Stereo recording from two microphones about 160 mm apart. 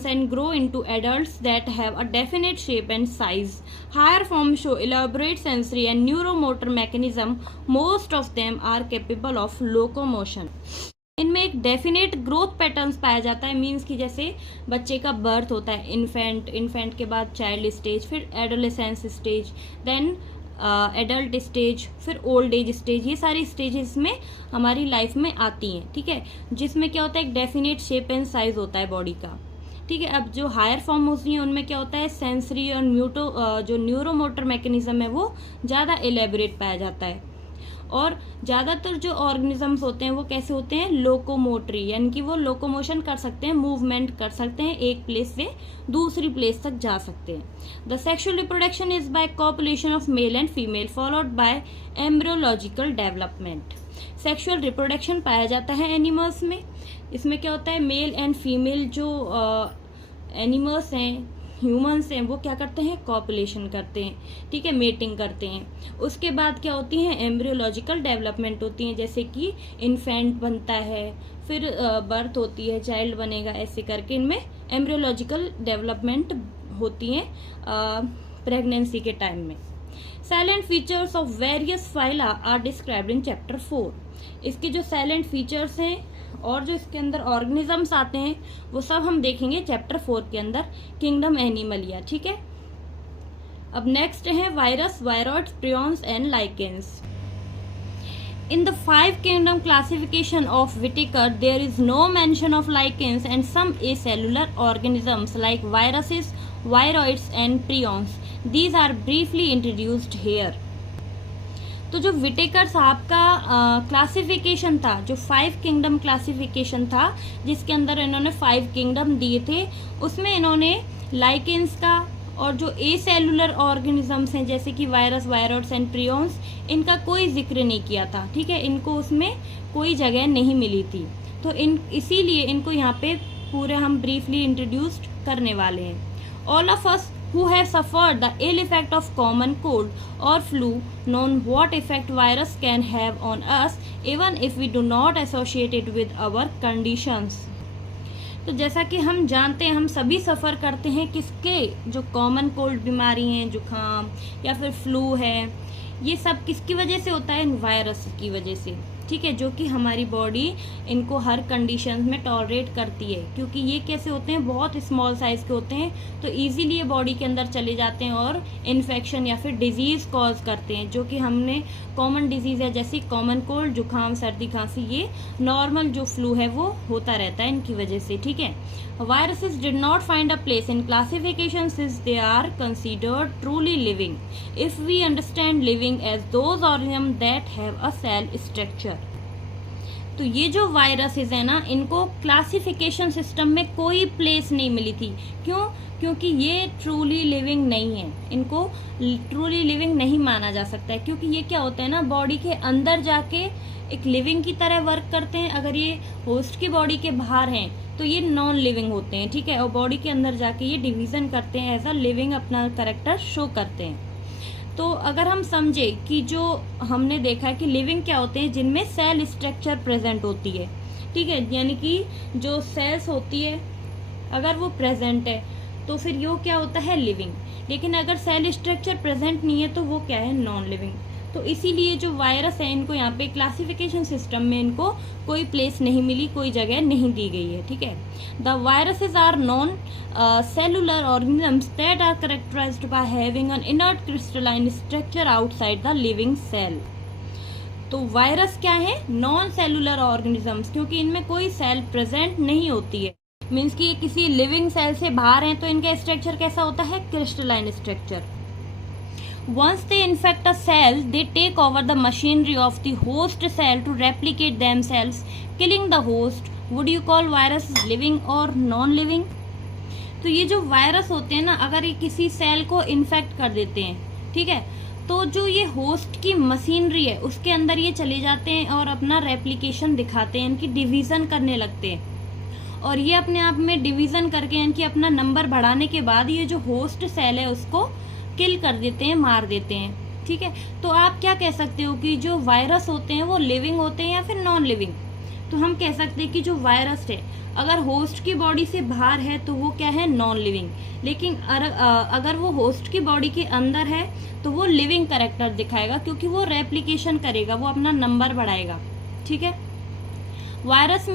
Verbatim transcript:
and grow into adults that have a definite shape and size. Higher forms show elaborate sensory and neuromotor mechanism. Most of them are capable of locomotion. इनमें एक definite growth patterns पाया जाता है, means कि जैसे बच्चे का birth होता है, इन्फेंट इन्फेंट के बाद चाइल्ड स्टेज, फिर adolescence stage, then adult stage, फिर ओल्ड एज स्टेज. ये सारी स्टेजेस में हमारी लाइफ में आती हैं. ठीक है, जिसमें क्या होता है, एक डेफिनेट शेप एंड साइज होता है बॉडी का. ठीक है, अब जो हायर फॉर्म होती हैं उनमें क्या होता है, सेंसरी और म्यूटो जो न्यूरोमोटर मैकेनिज्म है वो ज़्यादा एलेबोरेट पाया जाता है. और ज़्यादातर जो ऑर्गेनिजम्स होते हैं वो कैसे होते हैं, लोकोमोटरी, यानी कि वो लोकोमोशन कर सकते हैं, मूवमेंट कर सकते हैं, एक प्लेस से दूसरी प्लेस तक जा सकते हैं. The sexual reproduction is by copulation of male and female followed by embryological development. Sexual reproduction पाया जाता है एनिमल्स में. इसमें क्या होता है, मेल एंड फीमेल जो एनिमल्स हैं, ह्यूमंस हैं, वो क्या करते हैं, कॉपुलेशन करते हैं. ठीक है, मेटिंग करते हैं. उसके बाद क्या होती हैं, एम्ब्रियोलॉजिकल डेवलपमेंट होती हैं, जैसे कि इन्फेंट बनता है, फिर बर्थ होती है, चाइल्ड बनेगा, ऐसे करके इनमें एम्ब्रियोलॉजिकल डेवलपमेंट होती हैं प्रेगनेंसी के टाइम में. Salient features of various phyla are described in chapter four. इसके जो साइलेंट फीचर्स हैं और जो इसके अंदर ऑर्गेनिजम्स आते हैं वो सब हम देखेंगे चैप्टर फोर के अंदर, किंगडम एनिमलिया. ठीक है, अब नेक्स्ट है virus, viroids, prions and lichens. In the five kingdom classification of Whitaker, there is no mention of lichens and some acellular organisms like viruses, viroids and prions. These are briefly introduced here. तो जो Whittaker साहब का classification था, जो five kingdom classification था जिसके अंदर इन्होंने फाइव किंगडम दिए थे, उसमें इन्होंने लाइकेंस का और जो ए सेलुलर ऑर्गेनिजम्स हैं जैसे कि वायरस, वायरोड्स एंड प्रियॉन्स, इनका कोई जिक्र नहीं किया था. ठीक है, इनको उसमें कोई जगह नहीं मिली थी, तो इन इसीलिए इनको यहाँ पे पूरे हम ब्रीफली इंट्रोड्यूस्ड करने वाले हैं. All of us who have suffered the ill effect of common cold or flu known what effect virus can have on us even if we do not associate it with our conditions. तो जैसा कि हम जानते हैं, हम सभी सफ़र करते हैं किसके, जो कॉमन कोल्ड बीमारी हैं, जुकाम या फिर फ्लू है, ये सब किसकी वजह से होता है, वायरस की वजह से. ठीक है, जो कि हमारी बॉडी इनको हर कंडीशन में टॉलरेट करती है, क्योंकि ये कैसे होते हैं, बहुत स्मॉल साइज़ के होते हैं, तो इजीली ये बॉडी के अंदर चले जाते हैं और इन्फेक्शन या फिर डिजीज़ कॉज करते हैं, जो कि हमने कॉमन डिजीज़ है जैसे कॉमन कोल्ड, जुकाम, सर्दी, खांसी, ये नॉर्मल जो फ्लू है वो होता रहता है इनकी वजह से। ठीक है, viruses did not find a place in classification since they are considered truly living if we understand living as those organisms that have a cell structure। तो ये जो वायरसेस है ना, इनको क्लासिफिकेशन सिस्टम में कोई प्लेस नहीं मिली थी। क्यों? क्योंकि ये ट्रूली लिविंग नहीं है, इनको ट्रूली लिविंग नहीं माना जा सकता है, क्योंकि ये क्या होता है ना, बॉडी के अंदर जाके एक लिविंग की तरह वर्क करते हैं। अगर ये होस्ट की बॉडी के बाहर हैं तो ये नॉन लिविंग होते हैं। ठीक है, और बॉडी के अंदर जाके ये डिवीज़न करते हैं, एज अ लिविंग अपना कैरेक्टर शो करते हैं। तो अगर हम समझे कि जो हमने देखा है कि लिविंग क्या होते हैं, जिनमें सेल स्ट्रक्चर प्रेजेंट होती है। ठीक है, यानी कि जो सेल्स होती है अगर वो प्रेजेंट है तो फिर ये क्या होता है, लिविंग। लेकिन अगर सेल स्ट्रक्चर प्रेजेंट नहीं है तो वो क्या है, नॉन लिविंग। तो इसीलिए जो वायरस है इनको यहाँ पे क्लासिफिकेशन सिस्टम में इनको कोई प्लेस नहीं मिली, कोई जगह नहीं दी गई है। ठीक है, the viruses are non cellular organisms that are characterised by having an inert crystalline structure outside the living cell. तो वायरस क्या है, नॉन सेलुलर ऑर्गेनिजम्स, क्योंकि इनमें कोई सेल प्रेजेंट नहीं होती है। मीन्स कि ये किसी लिविंग सेल से बाहर हैं तो इनका स्ट्रक्चर कैसा होता है, crystalline structure. Once they infect a cell, they take over the machinery of the host cell to replicate themselves, killing the host. Would you call virus living or non-living? तो ये जो वायरस होते हैं ना, अगर ये किसी सेल को इन्फेक्ट कर देते हैं, ठीक है, तो जो ये होस्ट की मशीनरी है उसके अंदर ये चले जाते हैं और अपना रेप्लिकेशन दिखाते हैं, इनकी डिवीज़न करने लगते हैं। और ये अपने आप में डिवीज़न करके इनकी अपना नंबर बढ़ाने के बाद ये जो होस्ट सेल है उसको किल कर देते हैं, मार देते हैं। ठीक है, तो आप क्या कह सकते हो कि जो वायरस होते हैं वो लिविंग होते हैं या फिर नॉन लिविंग? तो हम कह सकते हैं कि जो वायरस है अगर होस्ट की बॉडी से बाहर है तो वो क्या है, नॉन लिविंग। लेकिन अगर वो होस्ट की बॉडी के अंदर है तो वो लिविंग कैरेक्टर दिखाएगा, क्योंकि वो रेप्लिकेशन करेगा, वो अपना नंबर बढ़ाएगा। ठीक है, वायरस में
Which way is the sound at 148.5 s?
40° left (ahead or behind).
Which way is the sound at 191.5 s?
40° left (ahead or behind).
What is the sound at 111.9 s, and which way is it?
A woman's voice, 30° left (ahead or behind).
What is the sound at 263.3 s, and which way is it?
Speech, 40° left (ahead or behind).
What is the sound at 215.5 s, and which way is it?
A woman's voice, 40° left (ahead or behind).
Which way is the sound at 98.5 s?
45° left (ahead or behind).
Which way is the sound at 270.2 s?
45° left (ahead or behind).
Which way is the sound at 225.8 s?
50° left (ahead or behind).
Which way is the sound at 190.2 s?
35° left (ahead or behind).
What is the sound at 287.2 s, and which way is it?
A woman's voice, 40° left (ahead or behind).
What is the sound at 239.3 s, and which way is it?
A woman's voice, 35° left (ahead or behind).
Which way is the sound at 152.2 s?
45° left (ahead or behind).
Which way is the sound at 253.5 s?
30° left (ahead or behind).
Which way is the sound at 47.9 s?
35° left (ahead or behind).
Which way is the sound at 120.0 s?
40° left (ahead or behind).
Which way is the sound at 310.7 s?
40° left (ahead or behind).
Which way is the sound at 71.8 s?
35° left (ahead or behind).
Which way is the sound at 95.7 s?
35° left (ahead or behind).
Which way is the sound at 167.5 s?
40° left (ahead or behind).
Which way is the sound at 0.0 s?
40° left (ahead or behind).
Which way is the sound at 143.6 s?
35° left (ahead or behind).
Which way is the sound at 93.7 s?
35° left (ahead or behind).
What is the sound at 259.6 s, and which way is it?
A woman's voice, 45° left (ahead or behind).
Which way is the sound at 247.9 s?
30° left (ahead or behind).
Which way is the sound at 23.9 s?
35° left (ahead or behind).